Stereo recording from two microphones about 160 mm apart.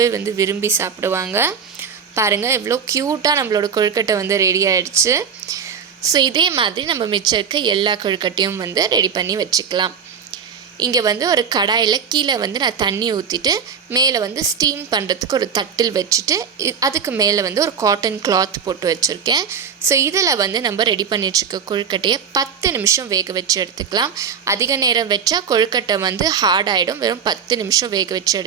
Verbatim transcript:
வந்து விரும்பி சாப்பிடுவாங்க. பாருங்கள் எவ்வளோ க்யூட்டாக நம்மளோட கொழுக்கட்டை வந்து ரெடி ஆகிடுச்சு. ஸோ இதே மாதிரி நம்ம மிச்சம் இருக்க எல்லா கொழுக்கட்டையும் வந்து ரெடி பண்ணி வச்சுக்கலாம். இங்கே வந்து ஒரு கடாயில் கீழே வந்து நான் தண்ணி ஊற்றிட்டு மேலே வந்து ஸ்டீம் பண்ணுறதுக்கு ஒரு தட்டில் வச்சுட்டு அதுக்கு மேலே வந்து ஒரு காட்டன் கிளாத் போட்டு வச்சுருக்கேன். ஸோ இதில் வந்து நம்ம ரெடி பண்ணி வச்சுருக்க கொழுக்கட்டையை பத்து நிமிஷம் வேக வச்சு எடுத்துக்கலாம். அதிக நேரம் வச்சா கொழுக்கட்டை வந்து ஹார்ட் ஆகிடும். வெறும் பத்து நிமிஷம் வேக வச்சு எடுத்து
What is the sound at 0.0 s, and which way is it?
Speech, 20° right (ahead or behind).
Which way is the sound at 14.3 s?
20° right (ahead or behind).